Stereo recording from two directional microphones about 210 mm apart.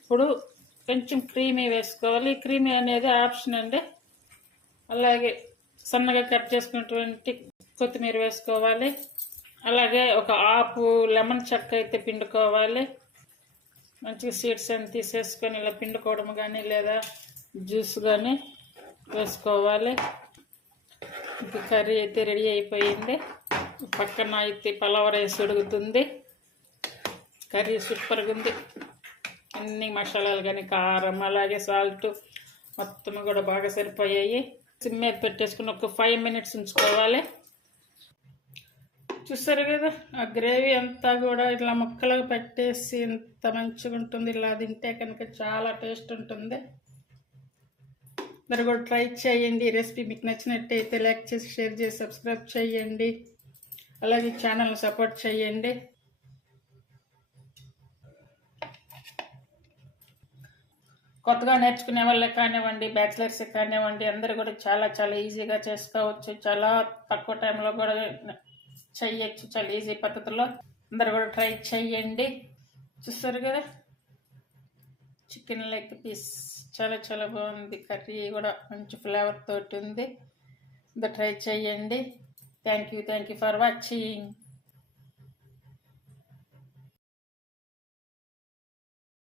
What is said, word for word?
ఇప్పుడు కొంచెం క్రీమీ వేసుకోవాలి. క్రీమీ అనేది ఆప్షన్ అండి. అలాగే సన్నగా కట్ చేసుకున్నటువంటి కొత్తిమీర వేసుకోవాలి. అలాగే ఒక ఆపు లెమన్ చెక్క అయితే పిండుకోవాలి. మంచిగా సీడ్స్ అని తీసేసుకొని ఇలా పిండుకోవడం కానీ లేదా జ్యూస్ కానీ వేసుకోవాలి. ఇంకా కర్రీ అయితే రెడీ అయిపోయింది. పక్కన అయితే పలావ్ రైస్ ఉడుకుతుంది. కర్రీ సూపర్గా ఉంది. అన్ని మసాలాలు కానీ కారం అలాగే సాల్ట్ మొత్తం కూడా బాగా సరిపోయాయి. సిమ్ మీద పెట్టేసుకుని ఒక ఫైవ్ మినిట్స్ ఉంచుకోవాలి. చూస్తారు కదా ఆ గ్రేవీ అంతా కూడా ఇట్లా ముక్కలకు పెట్టేసి ఎంత మంచిగా ఉంటుంది. ఇలా తింటే కనుక చాలా టేస్ట్ ఉంటుంది. మీరు కూడా ట్రై చేయండి. ఈ రెసిపీ మీకు నచ్చినట్టయితే లైక్ చేసి షేర్ చేసి సబ్స్క్రైబ్ చేయండి. అలాగే ఛానల్ని సపోర్ట్ చేయండి. కొత్తగా నేర్చుకునే వాళ్ళే కానివ్వండి, బ్యాచిలర్స్ కానివ్వండి, అందరూ కూడా చాలా చాలా ఈజీగా చేసుకోవచ్చు. చాలా తక్కువ టైంలో కూడా చేయొచ్చు. చాలా ఈజీ పద్ధతిలో అందరూ కూడా ట్రై చేయండి. చూస్తారు కదా చికెన్ లెగ్ పీస్ చాలా చాలా బాగుంది. కర్రీ కూడా మంచి ఫ్లేవర్ తోటి ఉంది. అందరూ ట్రై చేయండి. Thank you thank you for watching.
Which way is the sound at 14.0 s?
30° left (ahead or behind).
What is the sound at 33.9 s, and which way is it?
Speech, 40° left (ahead or behind).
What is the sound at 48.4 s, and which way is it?
Speech, 35° left (ahead or behind).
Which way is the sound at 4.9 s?
40° left (ahead or behind).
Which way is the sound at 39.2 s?
30° left (ahead or behind).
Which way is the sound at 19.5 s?
30° left (ahead or behind).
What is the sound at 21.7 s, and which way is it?
Speech, 30° left (ahead or behind).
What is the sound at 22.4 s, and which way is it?
Speech, 30° left (ahead or behind).